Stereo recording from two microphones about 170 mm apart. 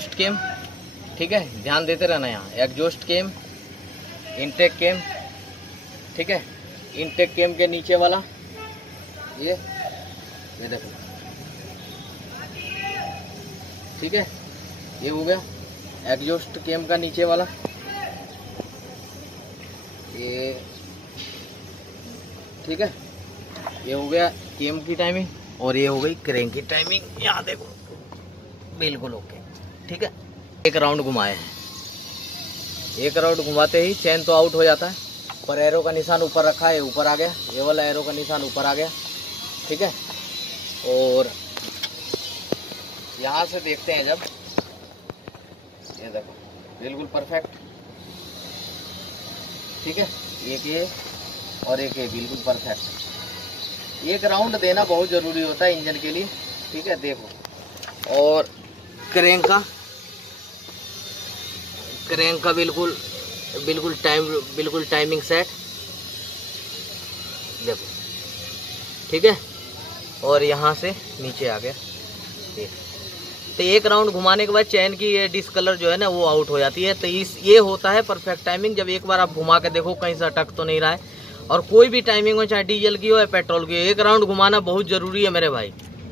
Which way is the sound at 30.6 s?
5° left (ahead or behind).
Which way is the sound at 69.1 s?
5° right (ahead or behind).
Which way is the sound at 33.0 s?
10° left (ahead or behind).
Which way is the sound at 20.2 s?
20° right (ahead or behind).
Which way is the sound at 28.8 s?
15° left (ahead or behind).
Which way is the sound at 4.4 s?
10° left (ahead or behind).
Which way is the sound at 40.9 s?
30° left (ahead or behind).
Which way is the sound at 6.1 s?
10° left (ahead or behind).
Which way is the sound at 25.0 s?
5° left (ahead or behind).